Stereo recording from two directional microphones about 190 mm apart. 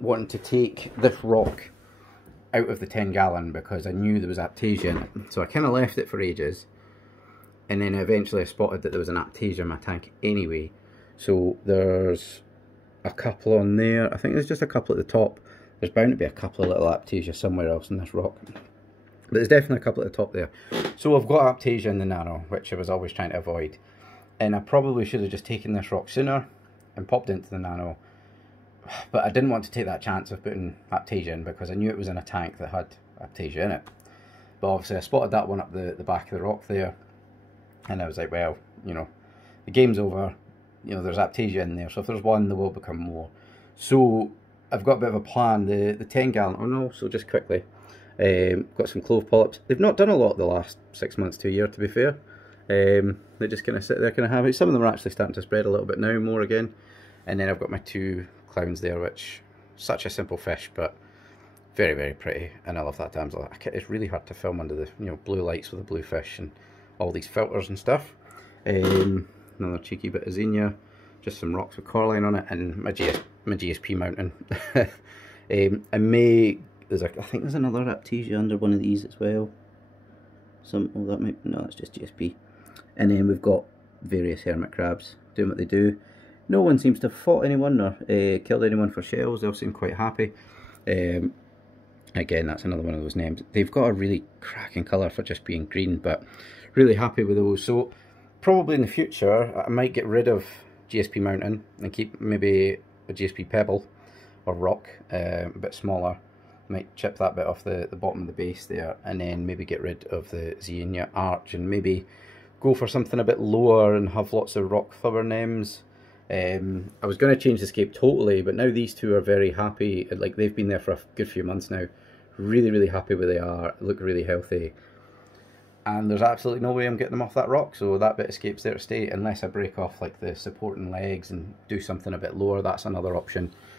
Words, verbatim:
wanting to take this rock out of the ten gallon because I knew there was Aiptasia in it. So I kind of left it for ages, and then eventually I spotted that there was an Aiptasia in my tank anyway. So there's a couple on there. I think there's just a couple at the top. There's bound to be a couple of little Aiptasia somewhere else in this rock, but there's definitely a couple at the top there. So I've got Aiptasia in the Narrow, which I was always trying to avoid, and I probably should have just taken this rock sooner and popped into the Nano, but I didn't want to take that chance of putting Aiptasia in because I knew it was in a tank that had Aiptasia in it. But obviously I spotted that one up the, the back of the rock there, and I was like, well, you know, the game's over, you know, there's Aiptasia in there, so if there's one there will become more. So I've got a bit of a plan. The, the ten gallon, oh no, so just quickly, um, got some clove polyps. They've not done a lot the last six months to a year, to be fair. Um, they just kind of sit there, kind of have it. Some of them are actually starting to spread a little bit now, more again. And then I've got my two clowns there, which, such a simple fish, but very, very pretty. And I love that damsel. It's really hard to film under the, you know, blue lights with the blue fish and all these filters and stuff. Um, another cheeky bit of Xenia, just some rocks with coralline on it, and my, G S, my G S P mountain. um, I may, there's a, I think there's another Aiptasia under one of these as well. Some, oh that might, no, that's just G S P. And then we've got various hermit crabs doing what they do. No one seems to have fought anyone or uh, killed anyone for shells. They all seem quite happy. Um, again, that's another one of those names. They've got a really cracking colour for just being green, but really happy with those. So probably in the future I might get rid of G S P Mountain and keep maybe a G S P Pebble or Rock, uh, a bit smaller. Might chip that bit off the, the bottom of the base there, and then maybe get rid of the Xenia Arch and maybe go for something a bit lower and have lots of rock Thubernems. Um, I was going to change the scape totally, but now these two are very happy. Like, they've been there for a good few months now. Really, really happy where they are. Look really healthy. And there's absolutely no way I'm getting them off that rock, so that bit of scape's there to stay, unless I break off like the supporting legs and do something a bit lower. That's another option.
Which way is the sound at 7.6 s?
10° left (ahead or behind).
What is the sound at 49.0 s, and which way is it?
Speech, 5° left (ahead or behind).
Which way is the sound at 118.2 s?
30° right (ahead or behind).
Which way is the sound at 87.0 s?
10° left (ahead or behind).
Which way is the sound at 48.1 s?
55° left (ahead or behind).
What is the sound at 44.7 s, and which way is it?
Speech, 5° left (ahead or behind).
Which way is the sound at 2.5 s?
5° left (ahead or behind).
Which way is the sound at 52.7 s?
80° left.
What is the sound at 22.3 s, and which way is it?
Speech, 5° left (ahead or behind).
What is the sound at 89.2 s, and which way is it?
Speech, 15° left (ahead or behind).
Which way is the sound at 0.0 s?
15° left (ahead or behind).